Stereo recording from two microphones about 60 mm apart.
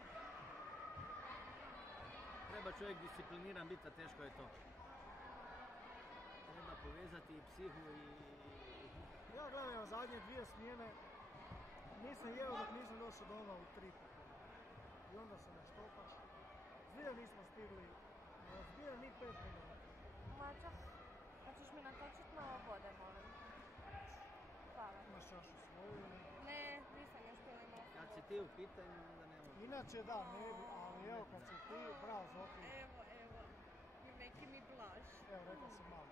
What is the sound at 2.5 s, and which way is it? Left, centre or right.
Speech, centre.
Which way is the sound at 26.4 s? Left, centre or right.
Right.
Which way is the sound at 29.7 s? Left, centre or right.
Left.